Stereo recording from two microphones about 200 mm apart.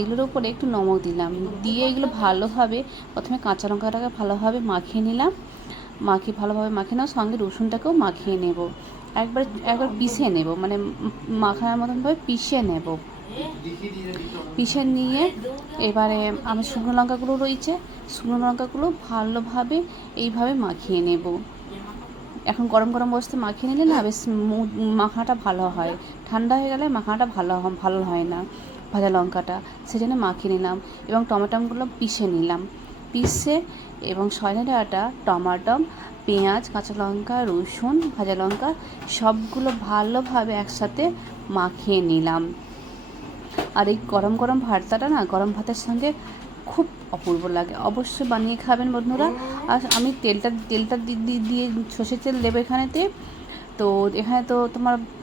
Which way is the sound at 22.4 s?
15° right (ahead or behind).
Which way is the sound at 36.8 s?
15° right (ahead or behind).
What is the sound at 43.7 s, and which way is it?
A woman's voice, 15° right (ahead or behind).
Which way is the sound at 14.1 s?
15° right (ahead or behind).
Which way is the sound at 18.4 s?
15° right (ahead or behind).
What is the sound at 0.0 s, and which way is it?
A woman's voice, 20° right (ahead or behind).